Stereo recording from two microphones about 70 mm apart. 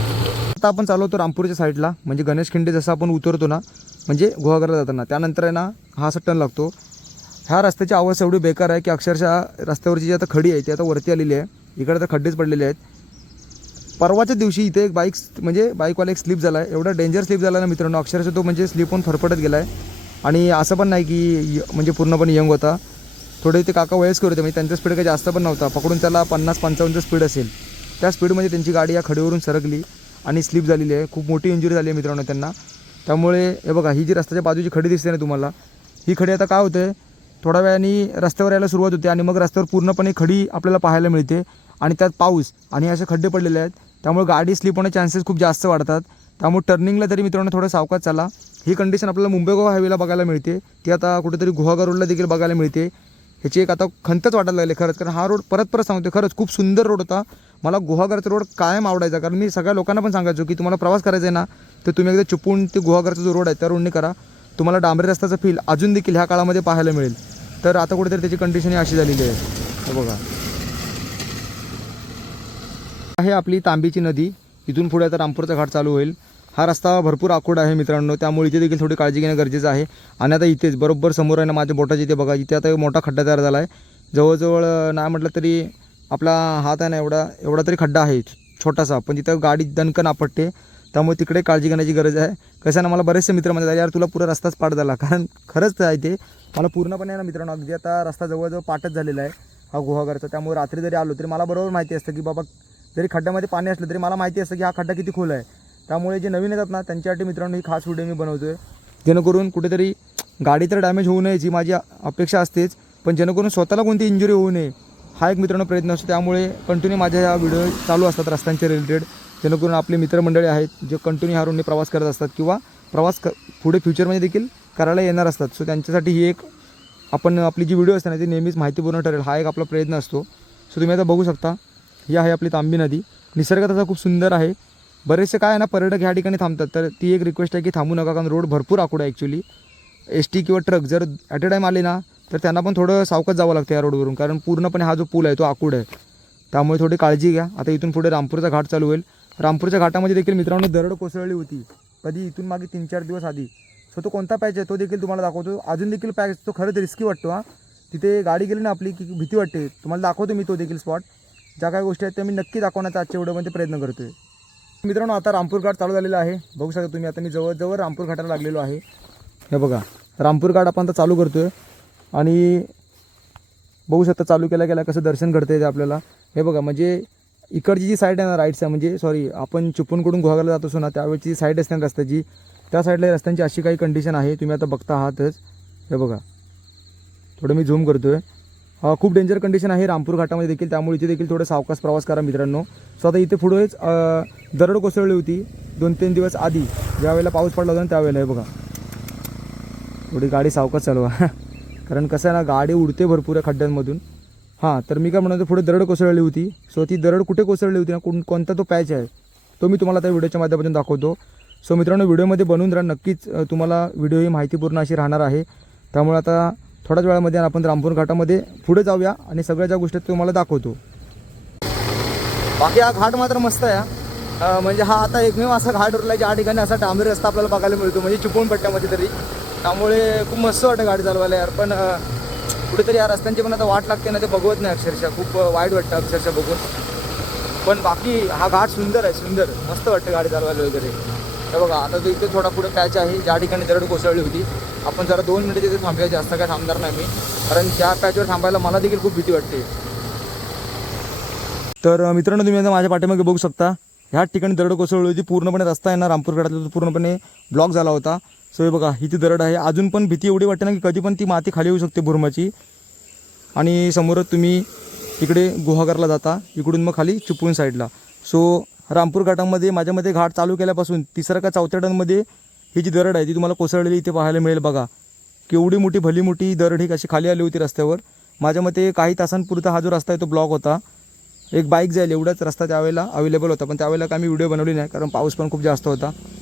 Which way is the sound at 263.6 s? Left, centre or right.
Left.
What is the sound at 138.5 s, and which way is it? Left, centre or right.
Speech, centre.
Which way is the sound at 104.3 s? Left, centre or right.
Right.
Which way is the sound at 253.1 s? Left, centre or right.
Right.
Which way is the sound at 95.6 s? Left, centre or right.
Right.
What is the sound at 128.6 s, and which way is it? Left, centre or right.
Speech, centre.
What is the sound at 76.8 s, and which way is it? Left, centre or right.
Speech, centre.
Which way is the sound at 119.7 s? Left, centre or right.
Centre.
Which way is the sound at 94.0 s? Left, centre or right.
Right.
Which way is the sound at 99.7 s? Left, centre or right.
Centre.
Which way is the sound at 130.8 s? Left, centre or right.
Centre.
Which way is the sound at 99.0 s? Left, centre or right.
Right.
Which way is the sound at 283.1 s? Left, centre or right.
Centre.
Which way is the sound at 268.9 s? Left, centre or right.
Right.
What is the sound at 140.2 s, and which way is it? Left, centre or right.
Speech, right.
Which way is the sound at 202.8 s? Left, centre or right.
Centre.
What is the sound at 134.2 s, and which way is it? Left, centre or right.
Speech, centre.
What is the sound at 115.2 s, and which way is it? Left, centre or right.
A man's voice, centre.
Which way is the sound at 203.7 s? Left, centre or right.
Centre.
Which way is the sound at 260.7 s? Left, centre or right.
Right.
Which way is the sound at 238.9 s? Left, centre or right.
Left.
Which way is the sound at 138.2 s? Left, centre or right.
Centre.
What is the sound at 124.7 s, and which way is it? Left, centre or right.
Speech, right.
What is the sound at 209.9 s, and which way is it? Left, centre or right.
Speech, centre.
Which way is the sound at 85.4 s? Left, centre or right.
Centre.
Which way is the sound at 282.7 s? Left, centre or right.
Left.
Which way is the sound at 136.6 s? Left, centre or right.
Centre.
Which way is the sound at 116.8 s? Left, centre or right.
Right.